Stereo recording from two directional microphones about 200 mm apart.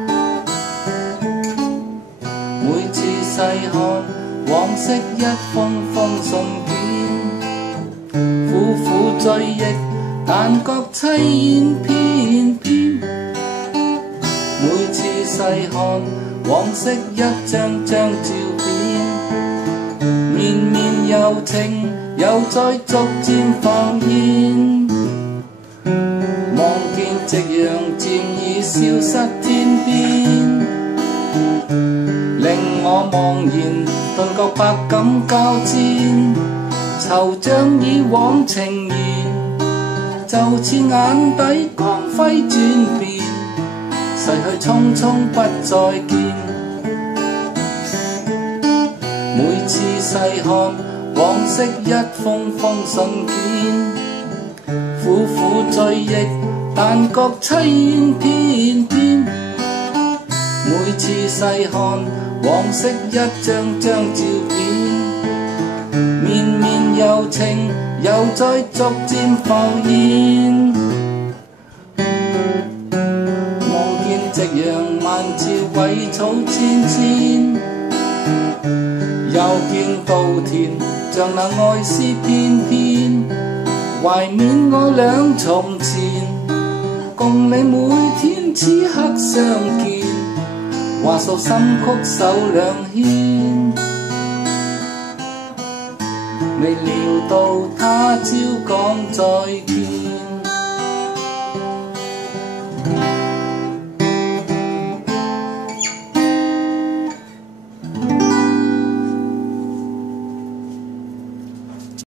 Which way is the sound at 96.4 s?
15° right (ahead or behind).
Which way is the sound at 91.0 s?
15° right (ahead or behind).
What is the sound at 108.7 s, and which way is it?
Music, 50° right (ahead or behind).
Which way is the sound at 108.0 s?
15° right (ahead or behind).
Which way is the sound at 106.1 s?
20° right (ahead or behind).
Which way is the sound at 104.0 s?
20° right (ahead or behind).